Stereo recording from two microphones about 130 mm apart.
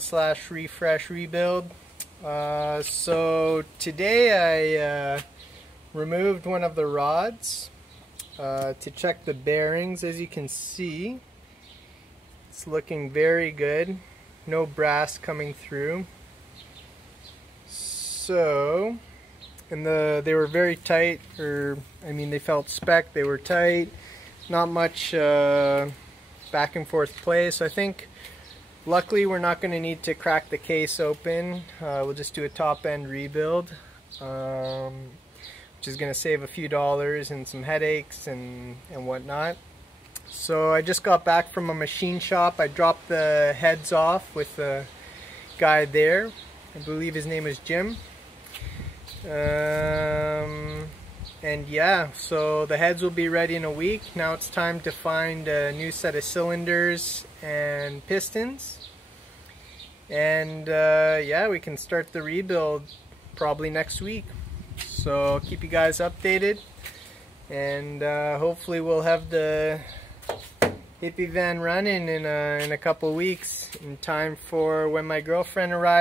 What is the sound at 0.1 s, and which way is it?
Speech, 5° left (ahead or behind).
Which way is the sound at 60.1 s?
5° left (ahead or behind).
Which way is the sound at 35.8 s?
10° left (ahead or behind).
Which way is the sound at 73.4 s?
15° right (ahead or behind).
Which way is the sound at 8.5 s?
20° right (ahead or behind).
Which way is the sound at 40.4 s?
20° left (ahead or behind).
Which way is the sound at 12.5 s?
5° right (ahead or behind).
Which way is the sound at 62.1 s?
5° left (ahead or behind).